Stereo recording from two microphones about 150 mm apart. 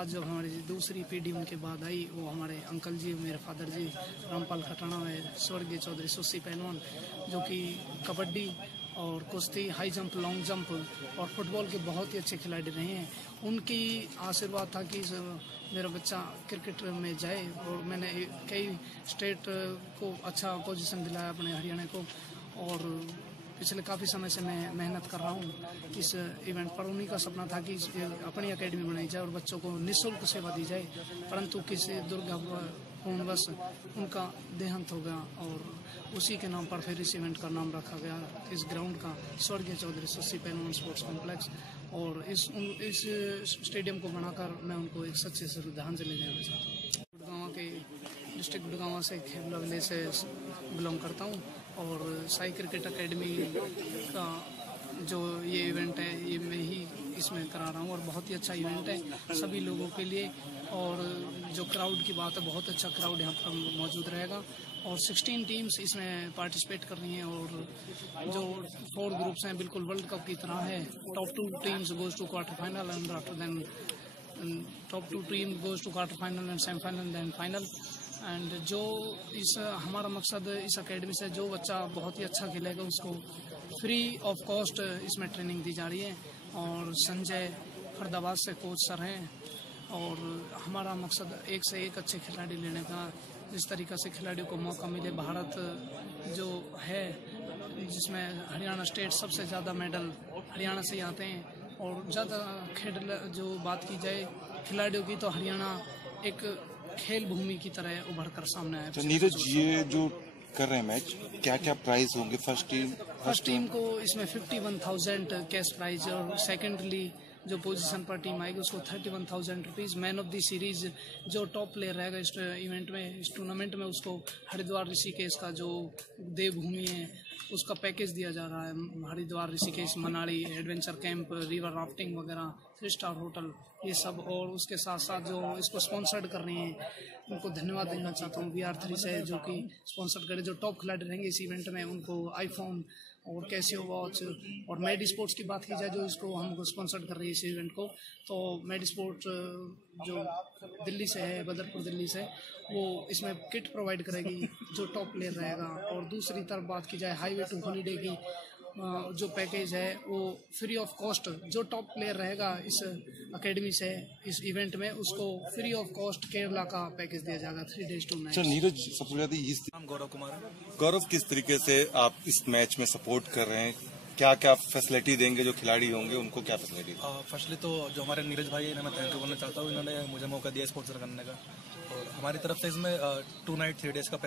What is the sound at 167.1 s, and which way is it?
A man's voice, 5° right (ahead or behind).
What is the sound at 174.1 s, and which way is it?
A man's voice, 50° left (ahead or behind).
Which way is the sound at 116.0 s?
10° left (ahead or behind).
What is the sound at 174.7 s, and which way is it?
Speech, 35° left (ahead or behind).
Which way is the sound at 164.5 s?
10° left (ahead or behind).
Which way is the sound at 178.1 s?
10° left (ahead or behind).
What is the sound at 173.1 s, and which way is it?
Speech, 40° left (ahead or behind).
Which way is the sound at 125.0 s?
15° left (ahead or behind).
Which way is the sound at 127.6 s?
15° left (ahead or behind).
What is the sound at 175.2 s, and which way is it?
A man's voice, 50° left (ahead or behind).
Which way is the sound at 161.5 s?
15° left (ahead or behind).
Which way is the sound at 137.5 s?
20° left (ahead or behind).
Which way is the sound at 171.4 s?
55° left (ahead or behind).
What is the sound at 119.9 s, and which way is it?
Speech, 15° left (ahead or behind).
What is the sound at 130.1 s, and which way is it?
Speech, 5° left (ahead or behind).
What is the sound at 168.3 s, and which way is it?
A man's voice, 55° left (ahead or behind).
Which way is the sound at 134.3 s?
10° left (ahead or behind).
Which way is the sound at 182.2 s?
10° left (ahead or behind).